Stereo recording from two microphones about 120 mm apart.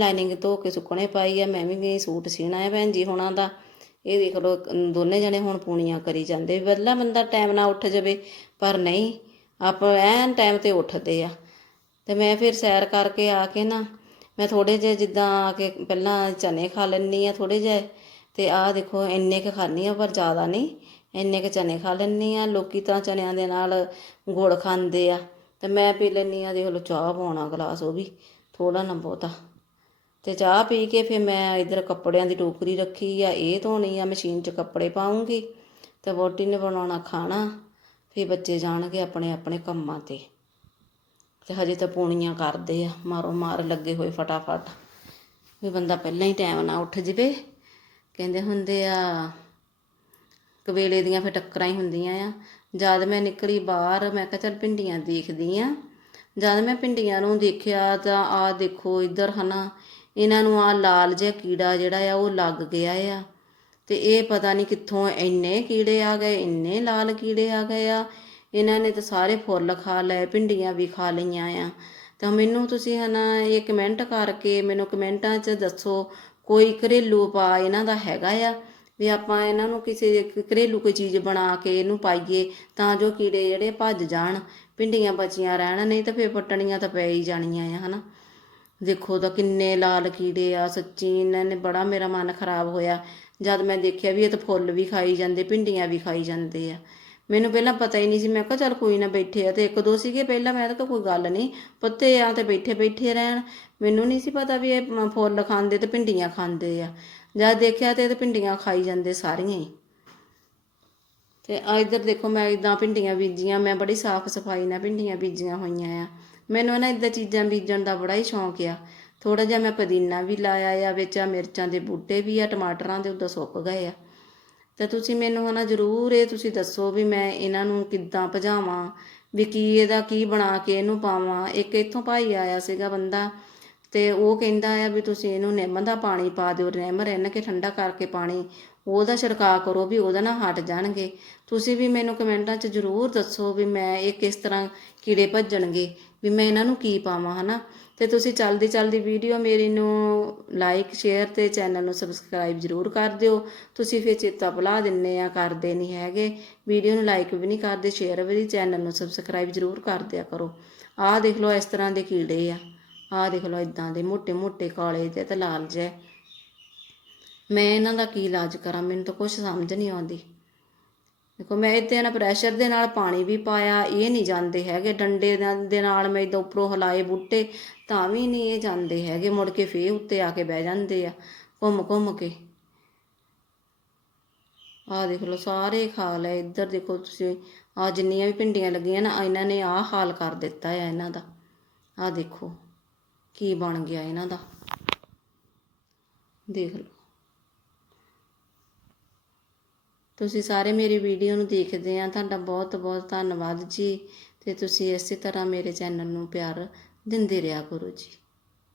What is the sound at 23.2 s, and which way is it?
A woman's voice, 35° left (ahead or behind).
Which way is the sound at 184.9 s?
30° left (ahead or behind).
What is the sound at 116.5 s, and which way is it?
A woman's voice, 25° left (ahead or behind).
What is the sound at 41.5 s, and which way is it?
A woman's voice, 35° left (ahead or behind).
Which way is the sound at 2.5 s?
45° left (ahead or behind).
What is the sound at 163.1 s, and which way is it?
A woman's voice, 30° left (ahead or behind).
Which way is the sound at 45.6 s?
40° left (ahead or behind).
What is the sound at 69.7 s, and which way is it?
Speech, 30° left (ahead or behind).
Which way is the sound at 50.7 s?
30° left (ahead or behind).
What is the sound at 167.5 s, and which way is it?
A woman's voice, 30° left (ahead or behind).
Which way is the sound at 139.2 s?
25° left (ahead or behind).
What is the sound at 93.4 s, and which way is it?
A woman's voice, 25° left (ahead or behind).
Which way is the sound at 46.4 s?
60° left (ahead or behind).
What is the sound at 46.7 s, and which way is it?
A woman's voice, 35° left (ahead or behind).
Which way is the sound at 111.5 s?
35° left (ahead or behind).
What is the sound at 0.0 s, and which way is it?
Speech, 35° left (ahead or behind).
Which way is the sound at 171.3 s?
30° left (ahead or behind).